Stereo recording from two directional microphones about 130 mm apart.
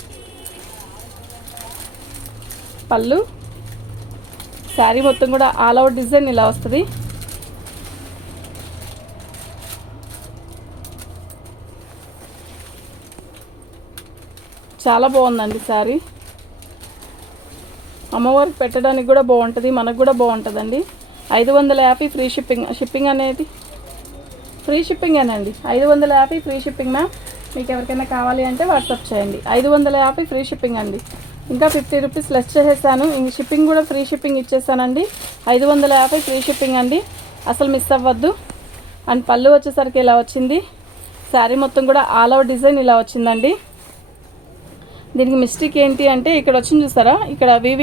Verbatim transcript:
పళ్ళు, శారీ మొత్తం కూడా ఆల్ ఓవర్ డిజైన్ ఇలా వస్తుంది. చాలా బాగుందండి శారీ. అమ్మవారికి పెట్టడానికి కూడా బాగుంటుంది, మనకు కూడా బాగుంటుందండి. ఐదు వందల యాభై ఫ్రీ షిప్పింగ్ షిప్పింగ్ అనేది ఫ్రీ షిప్పింగేనండి. ఐదు వందల యాభై ఫ్రీ షిప్పింగ్ మ్యామ్. మీకు ఎవరికైనా కావాలి అంటే వాట్సాప్ చేయండి. ఐదు వందల యాభై ఫ్రీ షిప్పింగ్ అండి. ఇంకా ఫిఫ్టీ రూపీస్ లెస్ చేసేసాను. ఇంక షిప్పింగ్ కూడా ఫ్రీ షిప్పింగ్ ఇచ్చేసానండి. ఐదు వందల యాభై ఫ్రీ షిప్పింగ్ అండి, అసలు మిస్ అవ్వద్దు. అండ్ పళ్ళు వచ్చేసరికి ఇలా వచ్చింది. శారీ మొత్తం కూడా ఆల్ ఓవర్ డిజైన్ ఇలా వచ్చిందండి. దీనికి మిస్టేక్ ఏంటి అంటే ఇక్కడ వచ్చింది చూసారా, ఇక్కడ వివి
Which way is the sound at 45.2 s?
45° right (ahead or behind).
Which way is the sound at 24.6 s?
40° right (ahead or behind).